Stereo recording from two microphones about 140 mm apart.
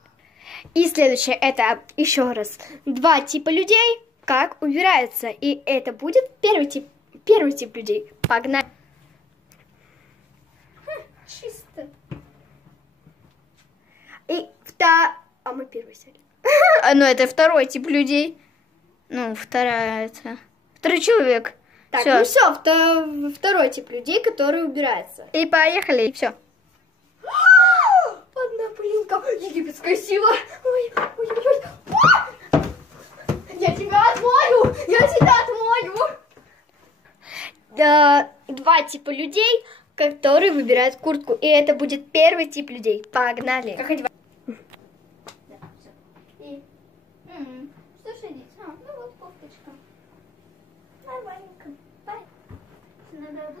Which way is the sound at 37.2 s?
10° right (ahead or behind).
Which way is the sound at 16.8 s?
Centre (ahead or behind).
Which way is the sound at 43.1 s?
10° right (ahead or behind).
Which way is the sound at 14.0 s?
15° right (ahead or behind).